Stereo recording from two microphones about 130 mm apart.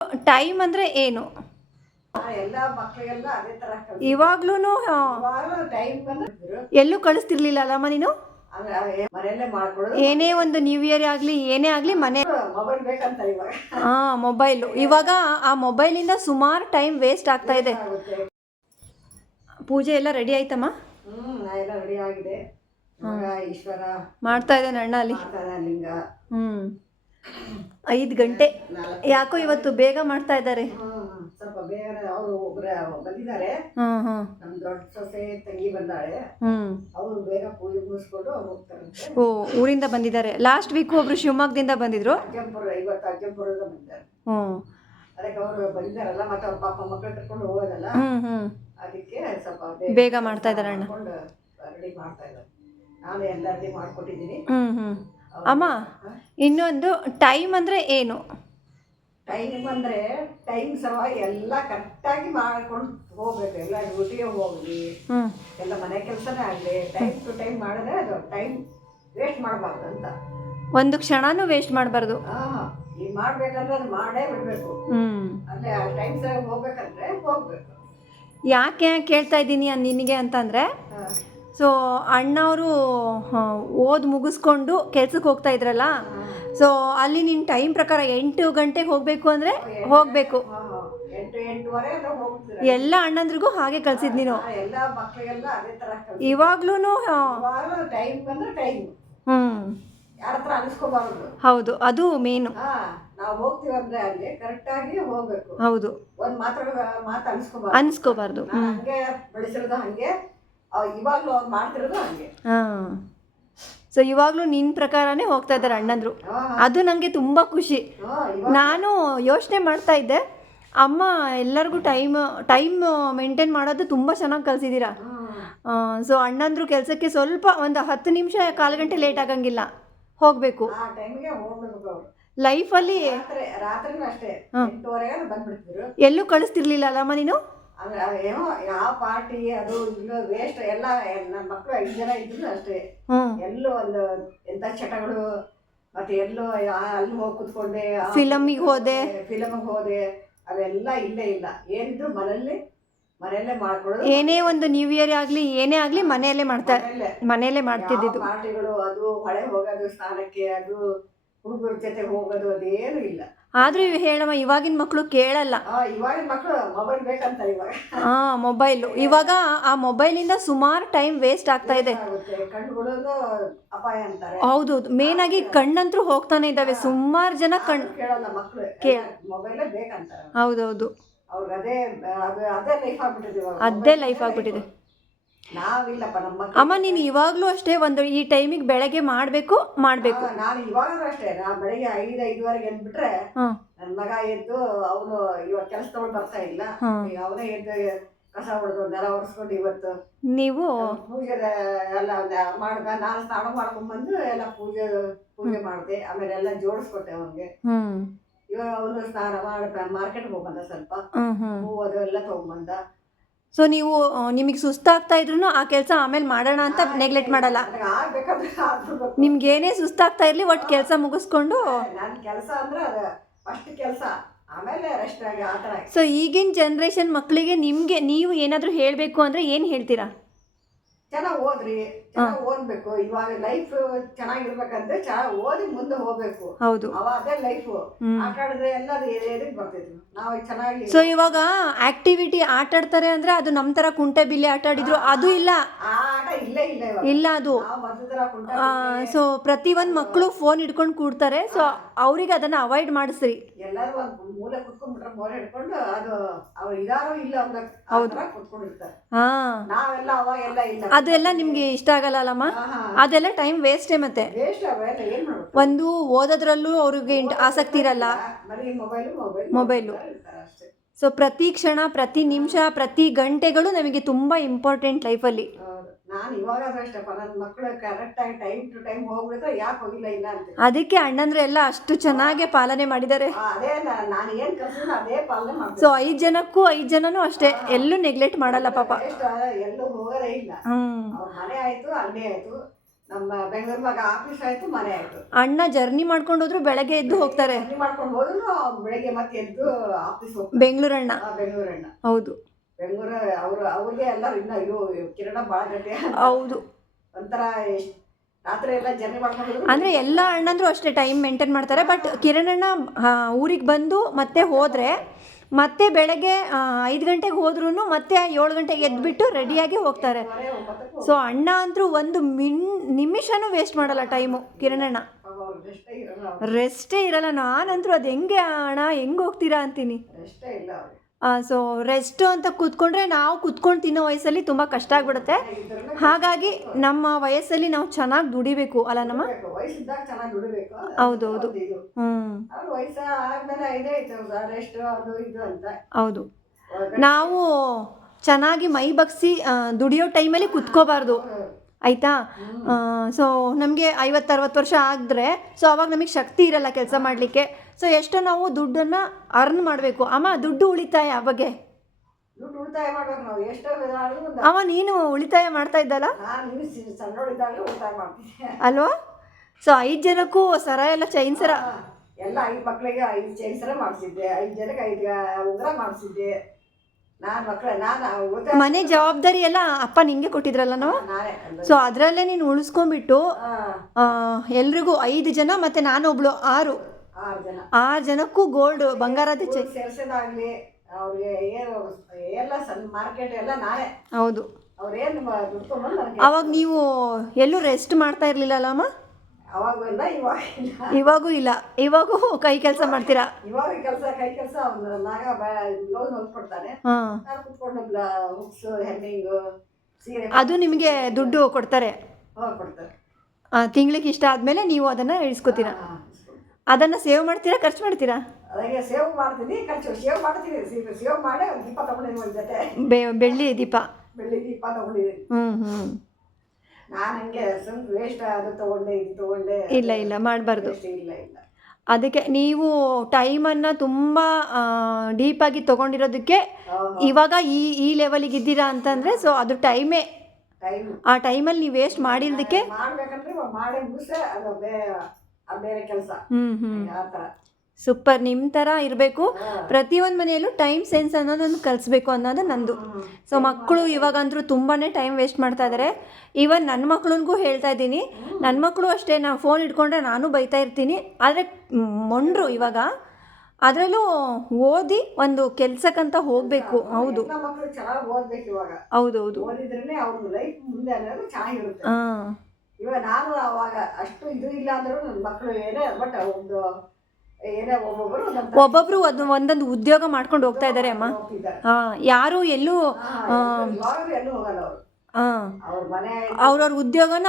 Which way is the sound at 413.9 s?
15° left (ahead or behind).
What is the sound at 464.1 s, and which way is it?
A woman's voice, 20° left (ahead or behind).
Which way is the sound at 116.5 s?
10° left (ahead or behind).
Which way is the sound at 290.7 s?
5° left (ahead or behind).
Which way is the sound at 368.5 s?
15° left (ahead or behind).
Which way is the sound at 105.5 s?
5° left (ahead or behind).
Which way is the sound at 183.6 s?
10° left (ahead or behind).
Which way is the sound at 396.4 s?
25° left (ahead or behind).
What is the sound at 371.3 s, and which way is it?
A woman's voice, 15° left (ahead or behind).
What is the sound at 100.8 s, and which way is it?
A woman's voice, 5° left (ahead or behind).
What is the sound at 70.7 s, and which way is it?
A woman's voice, 5° left (ahead or behind).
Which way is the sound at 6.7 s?
10° left (ahead or behind).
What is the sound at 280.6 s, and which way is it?
A woman's voice, 15° left (ahead or behind).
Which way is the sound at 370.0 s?
20° left (ahead or behind).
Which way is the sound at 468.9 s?
15° left (ahead or behind).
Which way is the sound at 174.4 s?
10° left (ahead or behind).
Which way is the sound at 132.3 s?
10° left (ahead or behind).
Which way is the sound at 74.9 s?
10° left (ahead or behind).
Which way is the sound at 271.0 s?
15° left (ahead or behind).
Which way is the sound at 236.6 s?
10° left (ahead or behind).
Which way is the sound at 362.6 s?
Centre (ahead or behind).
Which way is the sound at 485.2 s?
15° left (ahead or behind).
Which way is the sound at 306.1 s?
15° left (ahead or behind).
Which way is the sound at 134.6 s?
10° left (ahead or behind).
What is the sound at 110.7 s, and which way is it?
A woman's voice, centre (ahead or behind).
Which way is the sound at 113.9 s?
15° left (ahead or behind).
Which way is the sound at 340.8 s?
10° left (ahead or behind).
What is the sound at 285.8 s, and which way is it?
A woman's voice, 25° left (ahead or behind).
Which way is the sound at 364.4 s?
15° left (ahead or behind).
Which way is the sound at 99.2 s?
5° left (ahead or behind).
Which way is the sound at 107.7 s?
10° left (ahead or behind).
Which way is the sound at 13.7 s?
10° left (ahead or behind).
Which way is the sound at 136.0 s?
10° left (ahead or behind).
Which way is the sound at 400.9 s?
15° left (ahead or behind).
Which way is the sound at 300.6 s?
25° left (ahead or behind).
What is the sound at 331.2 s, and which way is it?
A woman's voice, 15° left (ahead or behind).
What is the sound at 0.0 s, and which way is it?
A woman's voice, centre (ahead or behind).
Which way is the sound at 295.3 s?
20° left (ahead or behind).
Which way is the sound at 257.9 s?
15° left (ahead or behind).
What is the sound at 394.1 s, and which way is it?
A woman's voice, 5° left (ahead or behind).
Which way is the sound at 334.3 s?
10° left (ahead or behind).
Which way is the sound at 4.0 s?
15° left (ahead or behind).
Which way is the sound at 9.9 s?
15° left (ahead or behind).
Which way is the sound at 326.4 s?
5° left (ahead or behind).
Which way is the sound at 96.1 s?
15° left (ahead or behind).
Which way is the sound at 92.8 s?
10° left (ahead or behind).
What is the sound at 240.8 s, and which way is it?
A woman's voice, 10° left (ahead or behind).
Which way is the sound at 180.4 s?
10° left (ahead or behind).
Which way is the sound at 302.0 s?
15° left (ahead or behind).